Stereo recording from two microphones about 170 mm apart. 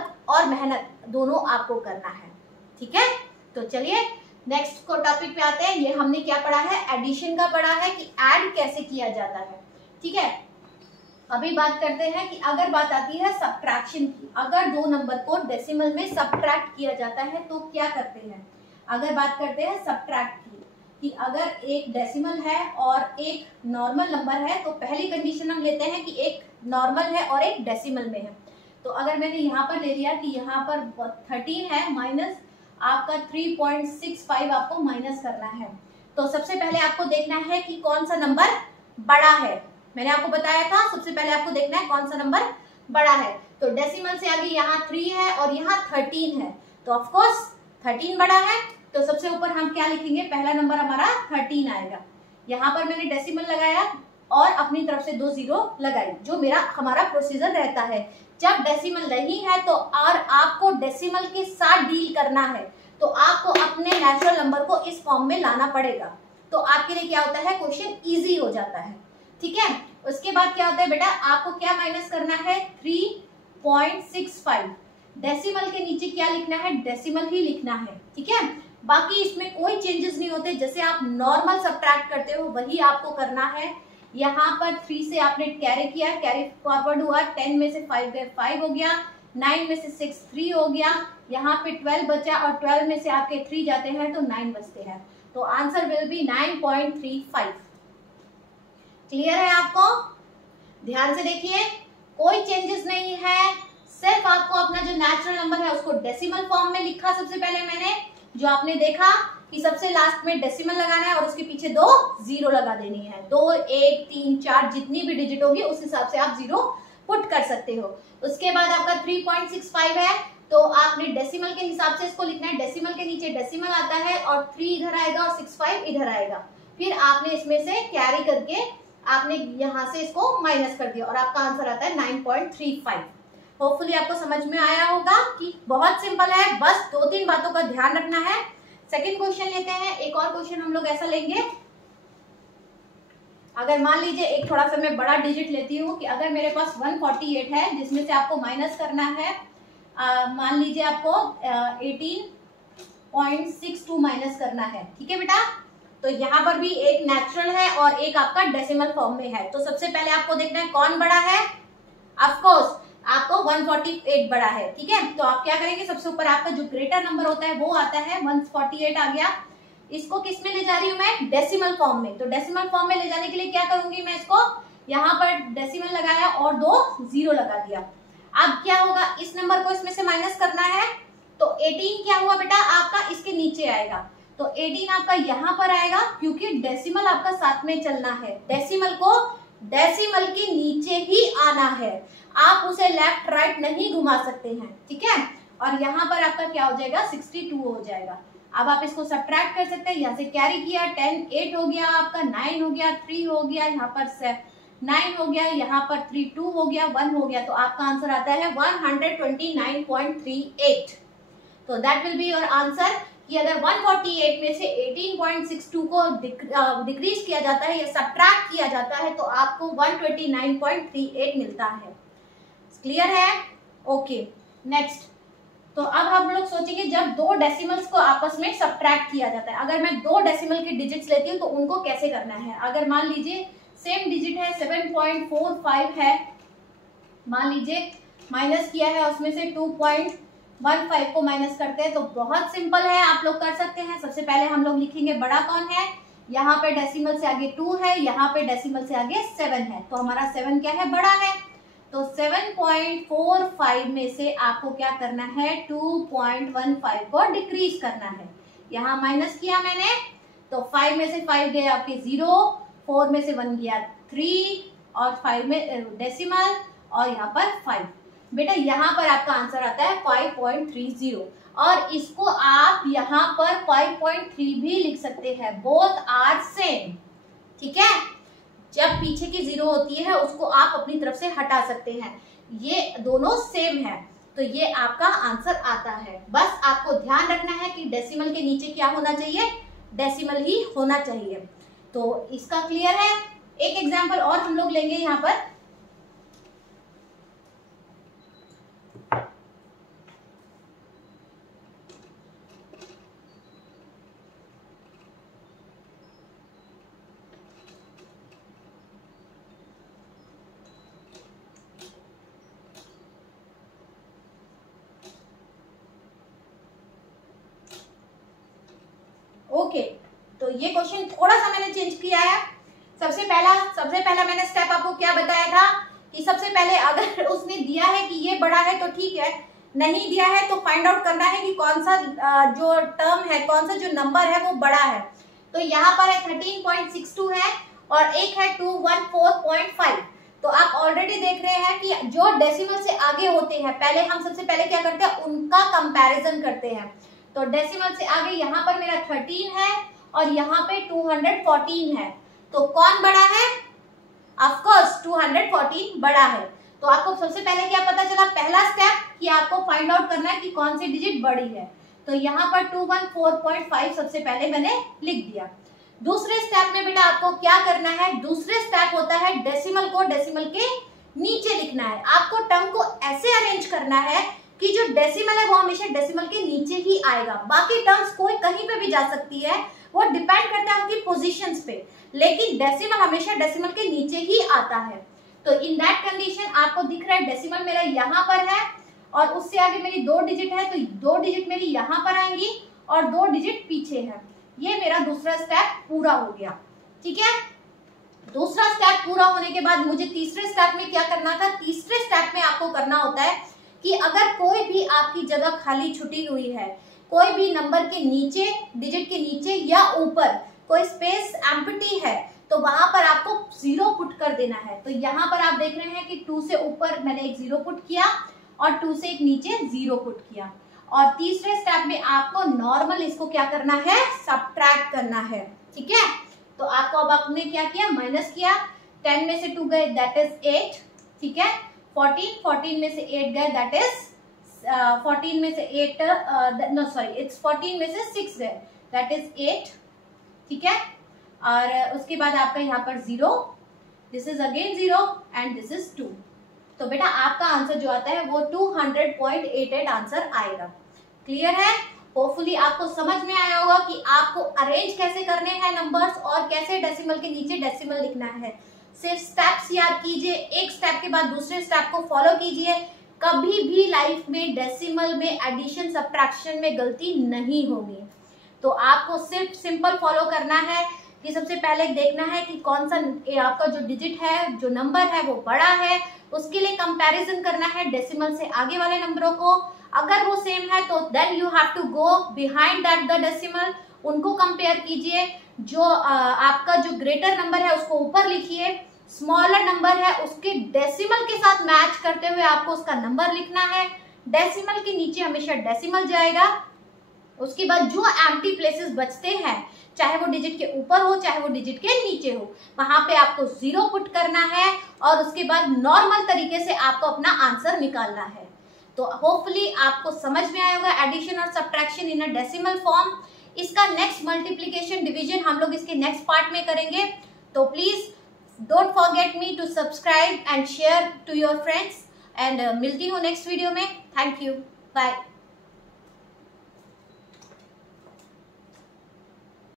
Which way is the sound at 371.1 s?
15° right (ahead or behind).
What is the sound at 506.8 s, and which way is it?
A woman's voice, 5° right (ahead or behind).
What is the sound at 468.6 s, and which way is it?
A woman's voice, 10° right (ahead or behind).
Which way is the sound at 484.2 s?
5° right (ahead or behind).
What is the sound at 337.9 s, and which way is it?
A woman's voice, 10° right (ahead or behind).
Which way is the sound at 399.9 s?
15° right (ahead or behind).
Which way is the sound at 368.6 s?
15° right (ahead or behind).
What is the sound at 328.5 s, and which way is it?
A woman's voice, 15° right (ahead or behind).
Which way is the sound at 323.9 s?
15° right (ahead or behind).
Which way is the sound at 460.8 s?
15° right (ahead or behind).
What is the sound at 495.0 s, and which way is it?
A woman's voice, 5° right (ahead or behind).